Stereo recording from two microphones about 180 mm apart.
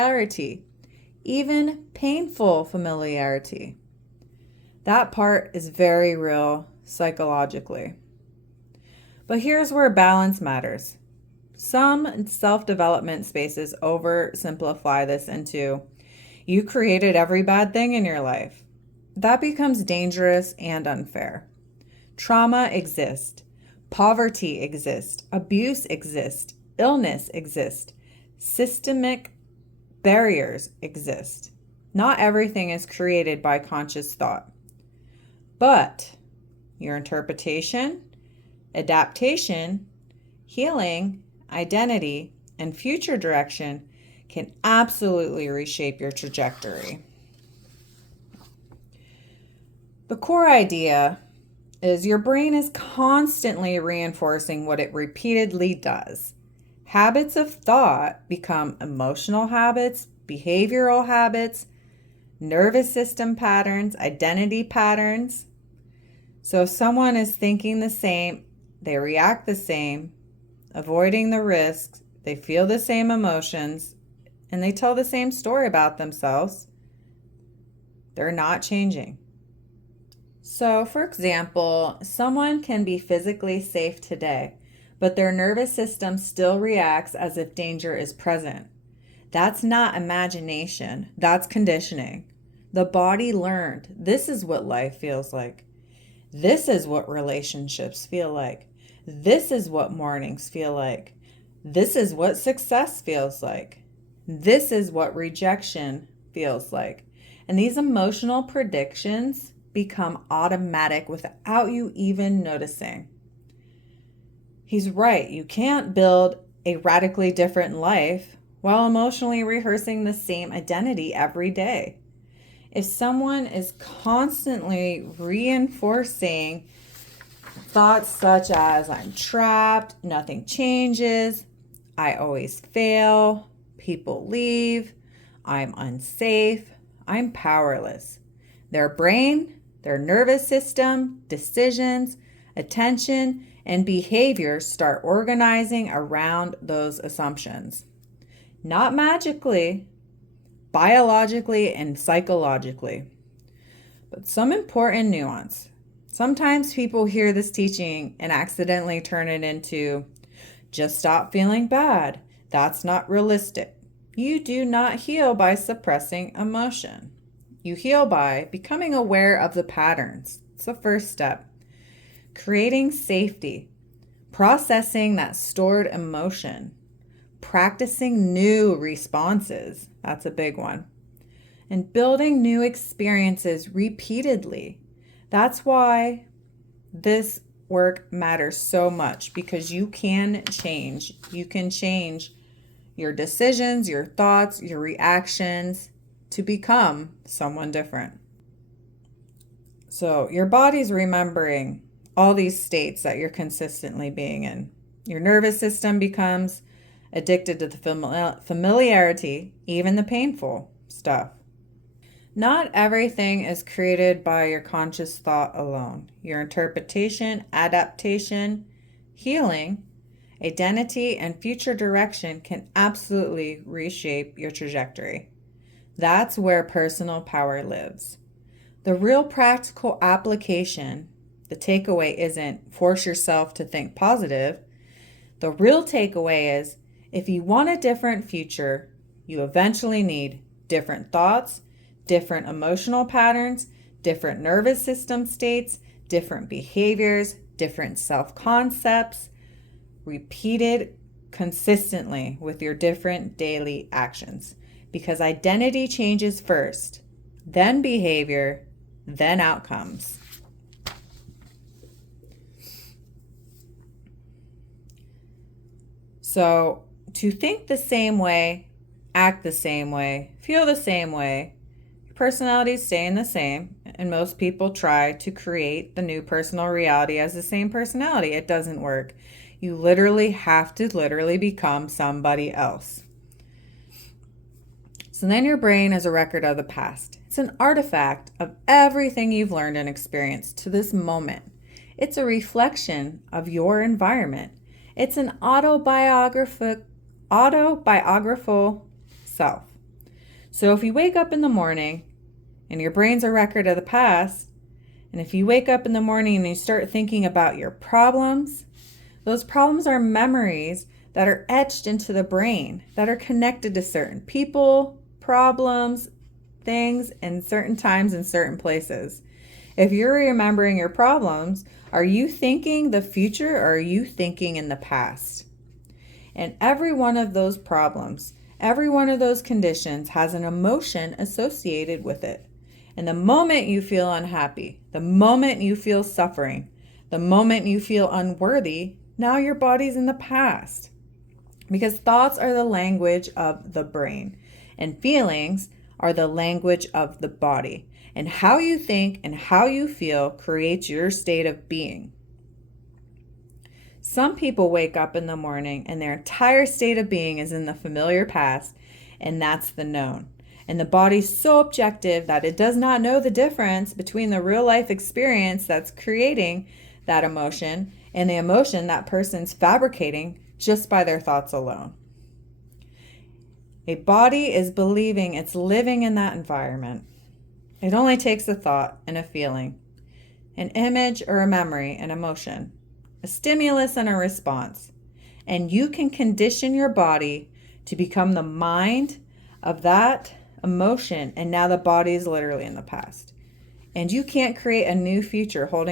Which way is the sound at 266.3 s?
35° left (ahead or behind).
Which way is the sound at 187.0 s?
35° left (ahead or behind).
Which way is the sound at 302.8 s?
35° left (ahead or behind).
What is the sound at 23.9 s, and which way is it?
Speech, 35° left (ahead or behind).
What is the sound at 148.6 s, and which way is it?
Speech, 35° left (ahead or behind).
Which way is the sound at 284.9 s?
35° left (ahead or behind).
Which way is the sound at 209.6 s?
35° left (ahead or behind).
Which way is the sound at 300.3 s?
35° left (ahead or behind).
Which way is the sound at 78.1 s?
35° left (ahead or behind).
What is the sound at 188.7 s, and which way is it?
A woman's voice, 35° left (ahead or behind).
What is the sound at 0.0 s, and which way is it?
Speech, 35° left (ahead or behind).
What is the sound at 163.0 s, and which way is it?
A woman's voice, 35° left (ahead or behind).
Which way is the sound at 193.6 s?
35° left (ahead or behind).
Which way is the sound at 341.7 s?
35° left (ahead or behind).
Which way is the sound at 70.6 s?
35° left (ahead or behind).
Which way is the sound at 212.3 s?
35° left (ahead or behind).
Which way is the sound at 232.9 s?
40° left (ahead or behind).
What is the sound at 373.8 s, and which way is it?
Speech, 35° left (ahead or behind).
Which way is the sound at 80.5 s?
35° left (ahead or behind).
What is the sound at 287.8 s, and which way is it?
Speech, 35° left (ahead or behind).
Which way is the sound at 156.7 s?
35° left (ahead or behind).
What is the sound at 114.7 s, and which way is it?
A woman's voice, 35° left (ahead or behind).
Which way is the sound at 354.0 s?
35° left (ahead or behind).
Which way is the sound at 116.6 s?
35° left (ahead or behind).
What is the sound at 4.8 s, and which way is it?
Speech, 35° left (ahead or behind).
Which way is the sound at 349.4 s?
35° left (ahead or behind).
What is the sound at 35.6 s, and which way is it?
Speech, 35° left (ahead or behind).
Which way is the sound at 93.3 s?
35° left (ahead or behind).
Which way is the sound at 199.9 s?
35° left (ahead or behind).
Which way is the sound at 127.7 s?
35° left (ahead or behind).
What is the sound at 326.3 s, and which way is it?
Speech, 35° left (ahead or behind).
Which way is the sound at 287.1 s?
35° left (ahead or behind).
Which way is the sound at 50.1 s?
35° left (ahead or behind).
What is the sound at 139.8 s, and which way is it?
Speech, 35° left (ahead or behind).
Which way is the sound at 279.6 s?
35° left (ahead or behind).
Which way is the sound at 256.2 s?
35° left (ahead or behind).